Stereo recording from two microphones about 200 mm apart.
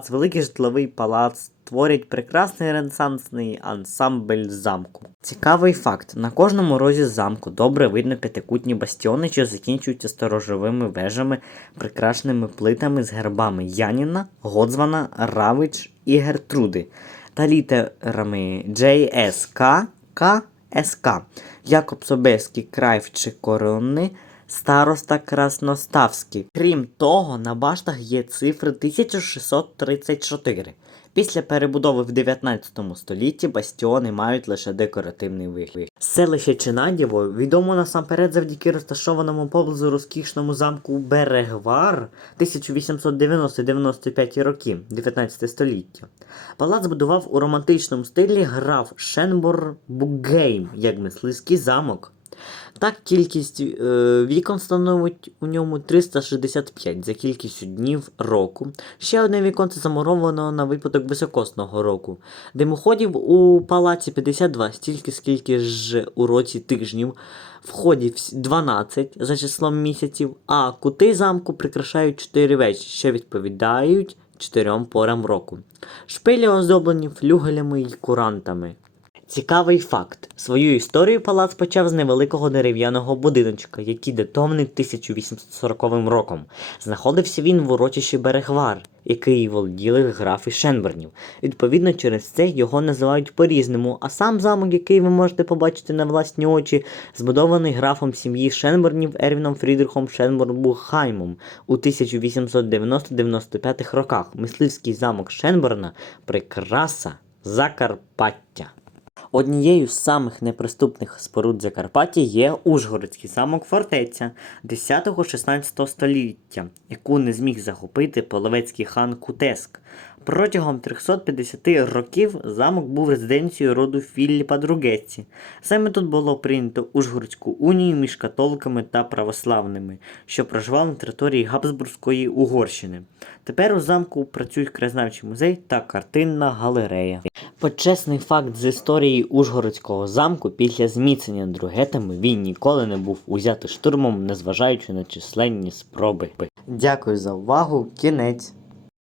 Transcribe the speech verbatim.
Великий житловий палац творять прекрасний ренесансний ансамбль замку. Цікавий факт. На кожному розі замку добре видно п'ятикутні бастіони, що закінчуються сторожовими вежами, прикрашеними плитами з гербами Яніна, Годзвана, Равич і Гертруди та літерами Джей Ес Ка, К, С К. Якоб Собеський, Крайв чи Корони, Староста Красноставський. Крім того, на баштах є цифри тисяча шістсот тридцять чотири. Після перебудови в дев'ятнадцятому столітті бастіони мають лише декоративний вигляд. Селище Чинадєво відомо насамперед завдяки розташованому поблизу розкішному замку Берегвар тисяча вісімсот дев'яносто - дев'яносто п'яті роки, дев'ятнадцяте століття. Палац будував у романтичному стилі граф Шенборн-Буггейм, як мисливський замок. Так, кількість е, вікон становить у ньому триста шістдесят п'ять за кількістю днів року. Ще одне віконце замуровано на випадок високосного року. Димоходів у палаці п'ятдесят два, стільки скільки ж у році тижнів. Входів дванадцять за числом місяців, а кути замку прикрашають чотири вежі, що відповідають чотирьом порам року. Шпилі оздоблені флюгелями й курантами. Цікавий факт. Свою історію палац почав з невеликого дерев'яного будиночка, який датований тисяча вісімсот сороковим роком. Знаходився він в урочищі Берегвар, який володіли графи Шенбернів. Відповідно, через це його називають по-різному, а сам замок, який ви можете побачити на власні очі, збудований графом сім'ї Шенбернів Ервіном Фрідрихом Шенборн-Буггеймом у тисяча вісімсот дев'яносто - дев'яносто п'ятих роках. Мисливський замок Шенберна – прикраса Закарпаття. Однією з самих неприступних споруд Закарпаття є Ужгородський замок-фортеця десятого - шістнадцятого століття, яку не зміг захопити половецький хан Кутеск. Протягом трьохсот п'ятдесяти років замок був резиденцією роду Філіпа Другеці. Саме тут було прийнято Ужгородську унію між католиками та православними, що проживали на території Габсбурзької Угорщини. Тепер у замку працюють краєзнавчий музей та картинна галерея. Почесний факт з історії Ужгородського замку: після зміцнення другетами він ніколи не був узятий штурмом, незважаючи на численні спроби. Дякую за увагу. Кінець.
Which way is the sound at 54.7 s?
Centre (ahead or behind).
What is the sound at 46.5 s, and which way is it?
Speech, 45° left (ahead or behind).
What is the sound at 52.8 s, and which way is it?
Speech, 25° left (ahead or behind).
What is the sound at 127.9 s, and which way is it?
Speech, 50° left (ahead or behind).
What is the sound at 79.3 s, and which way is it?
Speech, 20° left (ahead or behind).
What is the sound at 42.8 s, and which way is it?
Speech, 40° left (ahead or behind).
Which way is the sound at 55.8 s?
20° left (ahead or behind).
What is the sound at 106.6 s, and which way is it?
Speech, 15° left (ahead or behind).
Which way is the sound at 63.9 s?
25° left (ahead or behind).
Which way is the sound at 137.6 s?
20° left (ahead or behind).